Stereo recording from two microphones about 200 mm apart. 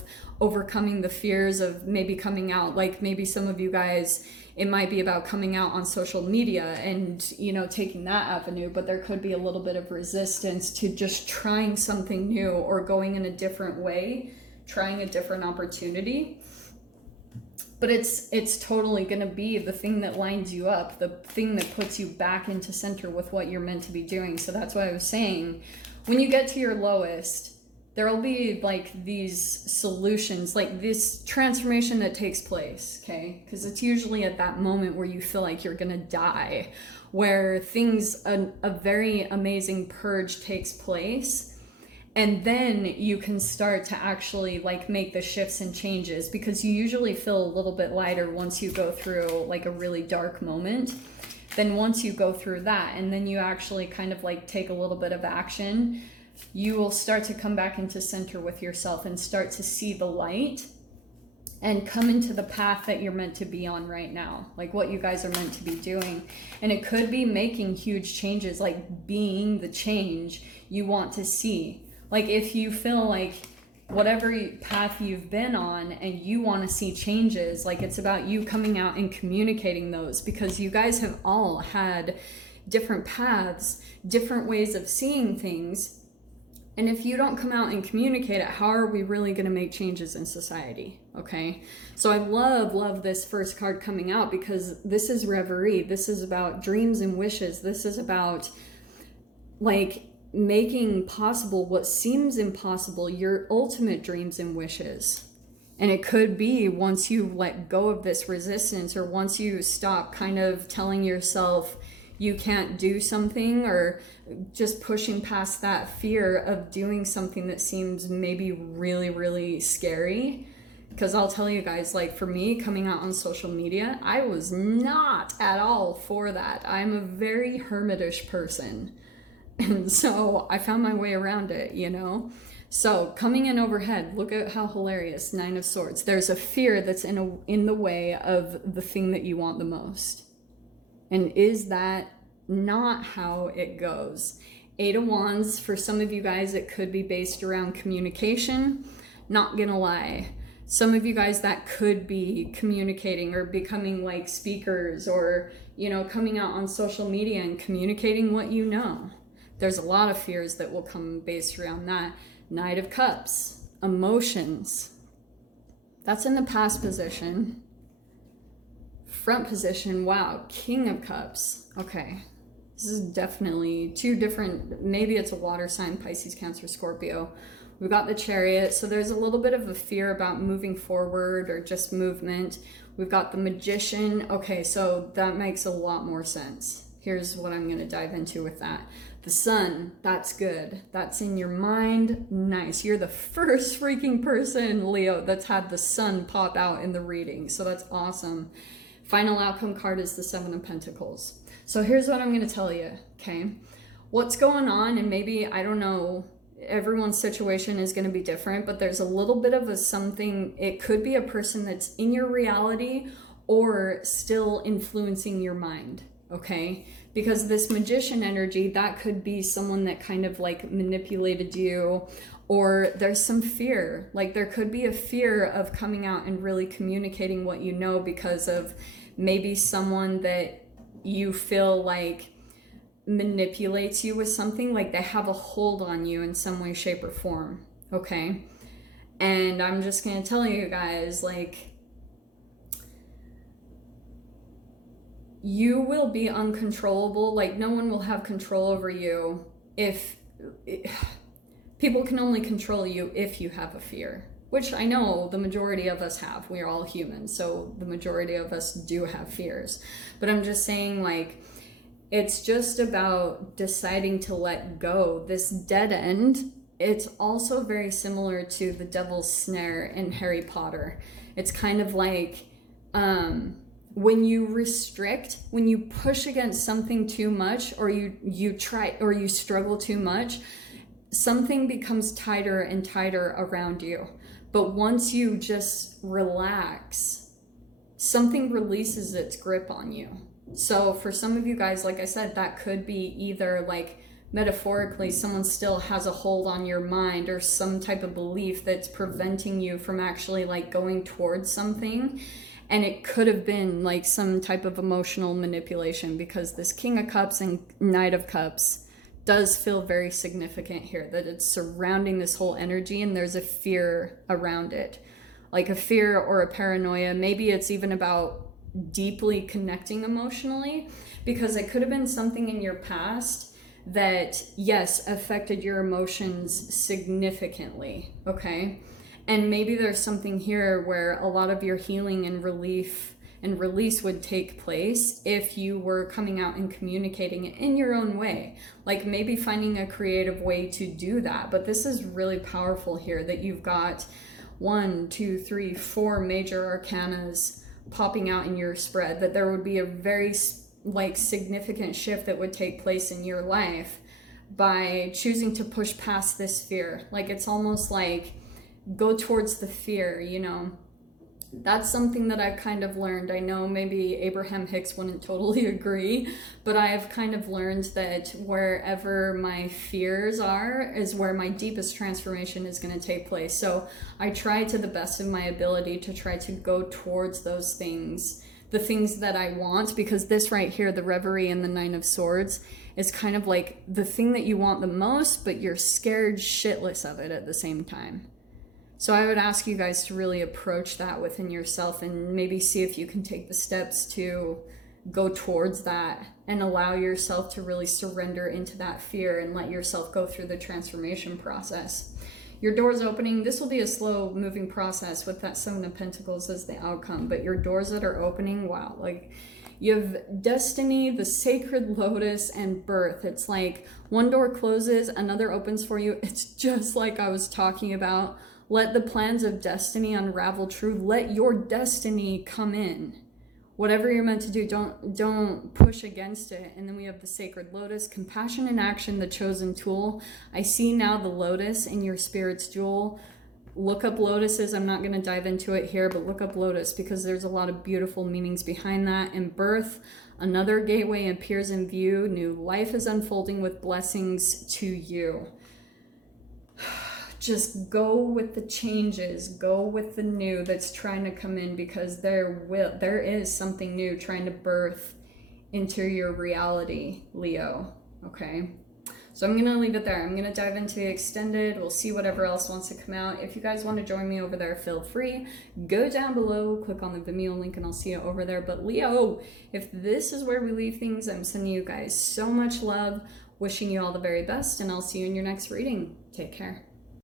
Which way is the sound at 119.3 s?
60° right (ahead or behind).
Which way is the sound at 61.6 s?
45° right (ahead or behind).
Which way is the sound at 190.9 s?
55° right (ahead or behind).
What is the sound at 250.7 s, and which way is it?
Speech, 60° right (ahead or behind).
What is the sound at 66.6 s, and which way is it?
Speech, 45° right (ahead or behind).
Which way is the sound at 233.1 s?
60° right (ahead or behind).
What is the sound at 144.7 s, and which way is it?
A woman's voice, 55° right (ahead or behind).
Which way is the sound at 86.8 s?
60° right (ahead or behind).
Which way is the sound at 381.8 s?
60° right (ahead or behind).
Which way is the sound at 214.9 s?
55° right (ahead or behind).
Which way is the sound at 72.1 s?
45° right (ahead or behind).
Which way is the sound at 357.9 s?
55° right (ahead or behind).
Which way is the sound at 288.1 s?
55° right (ahead or behind).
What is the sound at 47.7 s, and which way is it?
Speech, 45° right (ahead or behind).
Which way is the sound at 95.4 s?
50° right (ahead or behind).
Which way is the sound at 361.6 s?
55° right (ahead or behind).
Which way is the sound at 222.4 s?
60° right (ahead or behind).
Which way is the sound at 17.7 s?
45° right (ahead or behind).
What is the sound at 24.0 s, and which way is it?
A woman's voice, 45° right (ahead or behind).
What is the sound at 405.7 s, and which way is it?
A woman's voice, 55° right (ahead or behind).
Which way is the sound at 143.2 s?
60° right (ahead or behind).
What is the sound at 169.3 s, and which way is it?
Speech, 55° right (ahead or behind).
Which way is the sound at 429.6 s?
60° right (ahead or behind).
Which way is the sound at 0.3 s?
60° right (ahead or behind).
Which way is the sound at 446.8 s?
55° right (ahead or behind).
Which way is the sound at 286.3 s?
55° right (ahead or behind).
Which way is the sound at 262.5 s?
55° right (ahead or behind).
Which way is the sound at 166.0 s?
60° right (ahead or behind).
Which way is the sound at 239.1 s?
60° right (ahead or behind).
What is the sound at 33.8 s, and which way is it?
A woman's voice, 55° right (ahead or behind).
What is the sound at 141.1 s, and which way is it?
A woman's voice, 50° right (ahead or behind).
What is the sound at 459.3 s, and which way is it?
Speech, 60° right (ahead or behind).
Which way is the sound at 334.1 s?
60° right (ahead or behind).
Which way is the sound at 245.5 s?
60° right (ahead or behind).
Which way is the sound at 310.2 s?
60° right (ahead or behind).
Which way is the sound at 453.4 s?
55° right (ahead or behind).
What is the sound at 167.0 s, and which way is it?
Speech, 60° right (ahead or behind).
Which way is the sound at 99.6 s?
50° right (ahead or behind).